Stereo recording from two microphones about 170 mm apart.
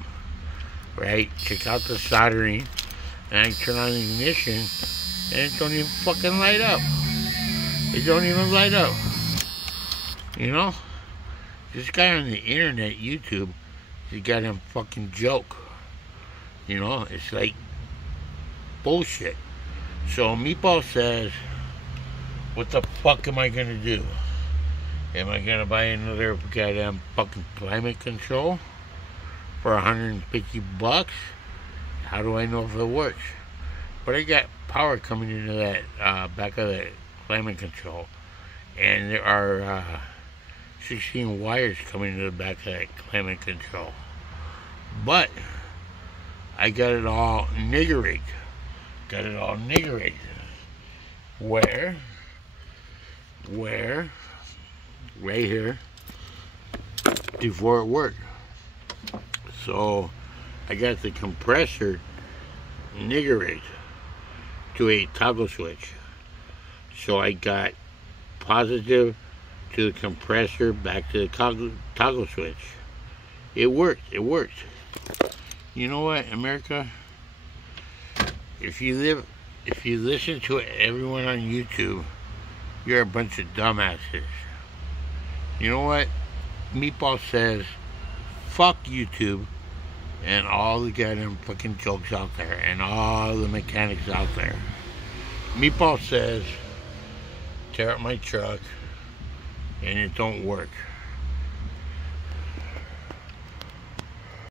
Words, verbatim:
Right? Check out the soldering. And I turn on the ignition, and it don't even fucking light up. It don't even light up. You know? This guy on the internet, YouTube, he got him fucking joke. You know? It's like bullshit. So Meatball says, what the fuck am I gonna do? Am I gonna buy another goddamn fucking climate control for a hundred and fifty bucks? How do I know if it works? But I got power coming into that uh, back of the climate control, and there are uh, sixteen wires coming into the back of that climate control. But I got it all nigger rigged. Got it all nigger rigged. Where? Where? Right here. Before it worked. So I got the compressor nigger rigged to a toggle switch. So I got positive to the compressor, back to the toggle, toggle switch. It worked. It worked. You know what, America? If you live, if you listen to everyone on YouTube, you're a bunch of dumbasses. You know what? Meatball says, fuck YouTube and all the goddamn fucking jokes out there and all the mechanics out there. Meatball says, tear up my truck and it don't work.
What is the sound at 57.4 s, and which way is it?
Speech, 15° left (ahead or behind).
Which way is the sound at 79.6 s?
Centre (ahead or behind).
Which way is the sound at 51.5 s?
15° left (ahead or behind).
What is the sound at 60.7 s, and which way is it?
Speech, centre (ahead or behind).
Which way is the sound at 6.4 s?
10° left (ahead or behind).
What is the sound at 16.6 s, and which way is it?
Speech, 10° left (ahead or behind).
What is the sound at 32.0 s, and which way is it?
Speech, 10° left (ahead or behind).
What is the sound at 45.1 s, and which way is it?
Speech, 5° left (ahead or behind).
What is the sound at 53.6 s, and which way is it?
Speech, 10° left (ahead or behind).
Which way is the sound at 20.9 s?
5° left (ahead or behind).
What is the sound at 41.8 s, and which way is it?
Speech, 5° left (ahead or behind).